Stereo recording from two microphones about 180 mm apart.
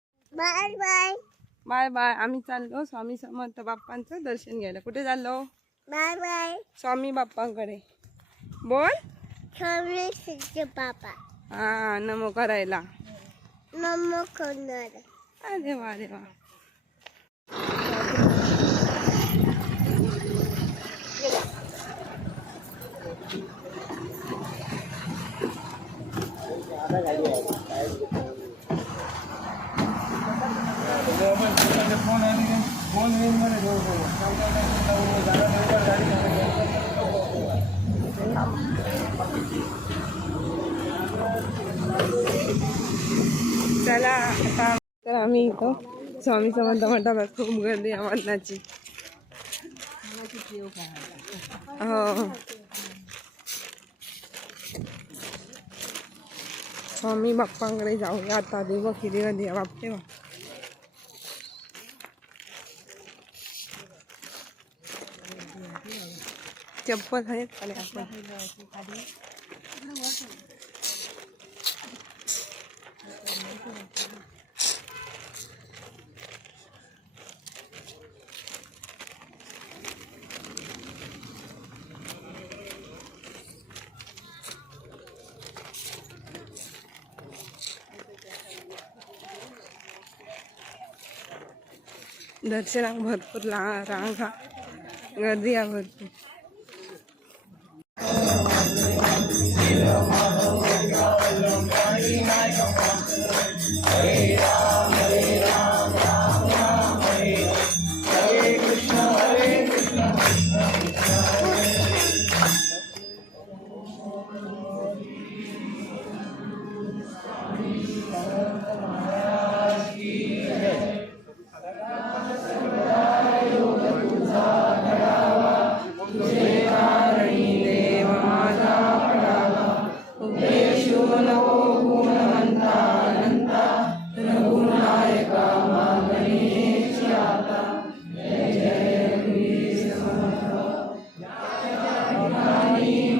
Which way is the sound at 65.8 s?
60° left (ahead or behind).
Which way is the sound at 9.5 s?
5° left (ahead or behind).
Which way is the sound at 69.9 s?
60° left (ahead or behind).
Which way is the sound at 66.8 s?
5° left (ahead or behind).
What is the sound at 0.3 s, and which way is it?
A child's voice, 15° left (ahead or behind).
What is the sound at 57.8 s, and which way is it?
Speech, 15° left (ahead or behind).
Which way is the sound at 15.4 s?
Centre (ahead or behind).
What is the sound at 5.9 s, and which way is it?
A child's voice, 10° left (ahead or behind).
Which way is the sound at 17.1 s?
Centre (ahead or behind).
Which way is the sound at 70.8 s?
65° left (ahead or behind).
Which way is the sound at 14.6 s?
15° left (ahead or behind).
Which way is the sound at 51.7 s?
15° left (ahead or behind).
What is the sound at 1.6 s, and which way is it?
Speech, centre (ahead or behind).